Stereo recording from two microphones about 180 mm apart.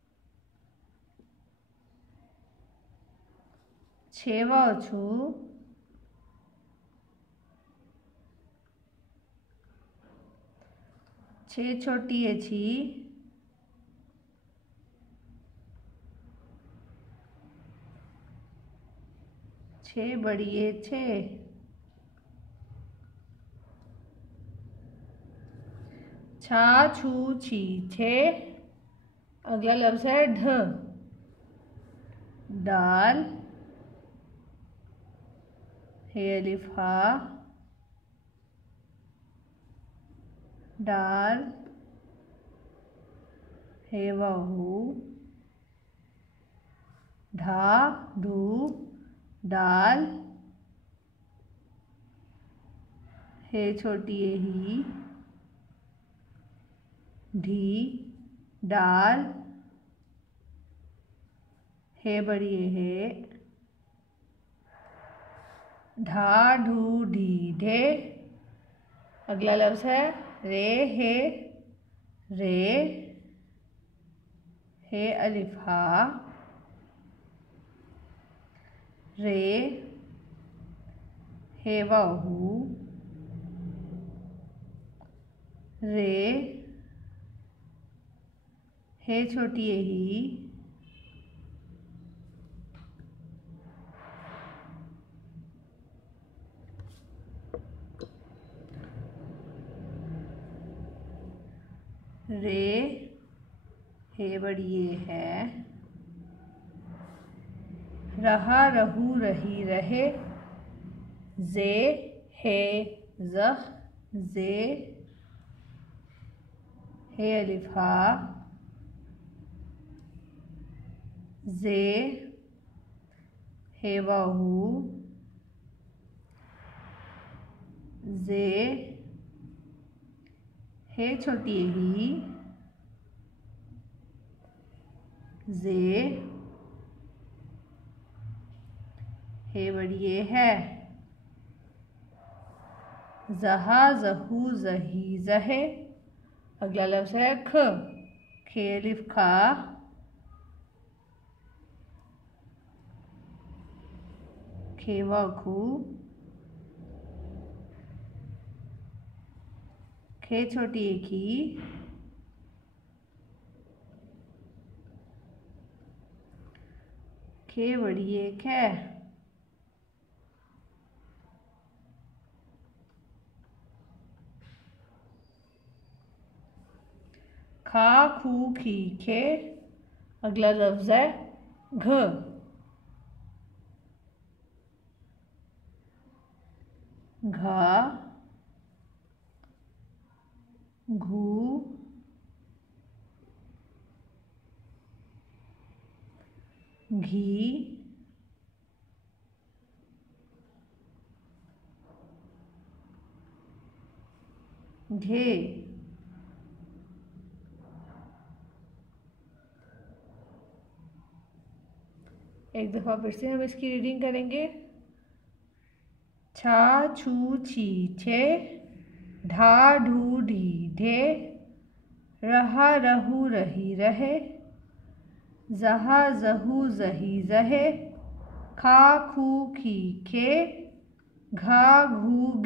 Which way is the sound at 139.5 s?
50° right (ahead or behind).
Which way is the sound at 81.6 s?
45° right (ahead or behind).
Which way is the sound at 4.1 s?
50° right (ahead or behind).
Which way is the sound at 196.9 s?
50° right (ahead or behind).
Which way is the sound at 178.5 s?
45° right (ahead or behind).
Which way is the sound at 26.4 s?
45° right (ahead or behind).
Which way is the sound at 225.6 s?
45° right (ahead or behind).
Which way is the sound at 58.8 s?
50° right (ahead or behind).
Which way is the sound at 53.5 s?
55° right (ahead or behind).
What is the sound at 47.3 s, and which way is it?
Music, 55° right (ahead or behind).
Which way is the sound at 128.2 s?
50° right (ahead or behind).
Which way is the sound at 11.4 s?
50° right (ahead or behind).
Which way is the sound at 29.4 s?
35° right (ahead or behind).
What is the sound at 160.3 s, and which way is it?
A woman's voice, 50° right (ahead or behind).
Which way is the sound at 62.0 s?
55° right (ahead or behind).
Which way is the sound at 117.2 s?
45° right (ahead or behind).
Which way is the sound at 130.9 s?
50° right (ahead or behind).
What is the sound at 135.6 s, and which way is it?
A woman's voice, 50° right (ahead or behind).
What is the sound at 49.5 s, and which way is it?
Music, 50° right (ahead or behind).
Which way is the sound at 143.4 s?
45° right (ahead or behind).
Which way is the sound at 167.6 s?
55° right (ahead or behind).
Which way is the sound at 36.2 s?
45° right (ahead or behind).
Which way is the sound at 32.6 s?
50° right (ahead or behind).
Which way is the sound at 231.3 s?
45° right (ahead or behind).